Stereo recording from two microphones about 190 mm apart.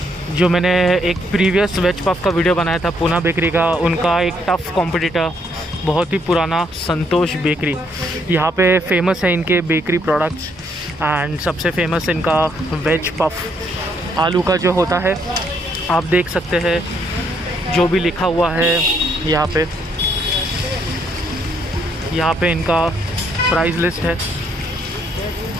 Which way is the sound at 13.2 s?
15° right (ahead or behind).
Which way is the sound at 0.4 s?
Centre (ahead or behind).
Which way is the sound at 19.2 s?
20° right (ahead or behind).